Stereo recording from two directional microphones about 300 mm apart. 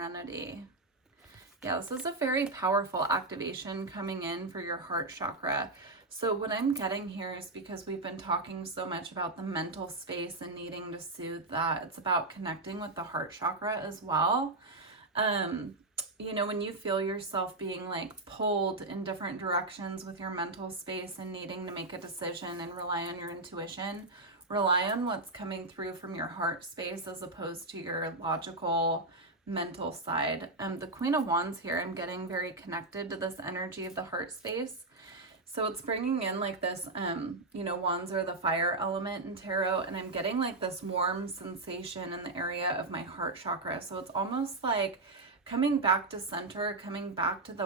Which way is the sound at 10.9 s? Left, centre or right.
Centre.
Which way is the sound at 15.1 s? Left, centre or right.
Centre.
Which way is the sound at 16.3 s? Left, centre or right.
Centre.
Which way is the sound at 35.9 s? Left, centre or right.
Centre.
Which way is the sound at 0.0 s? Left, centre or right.
Centre.